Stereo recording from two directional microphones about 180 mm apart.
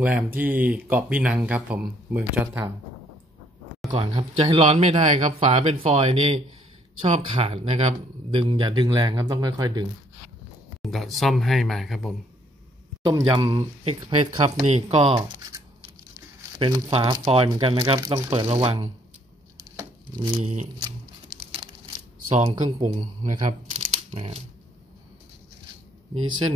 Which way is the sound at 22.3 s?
35° right (ahead or behind).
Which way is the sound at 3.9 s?
30° right (ahead or behind).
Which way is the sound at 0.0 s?
10° right (ahead or behind).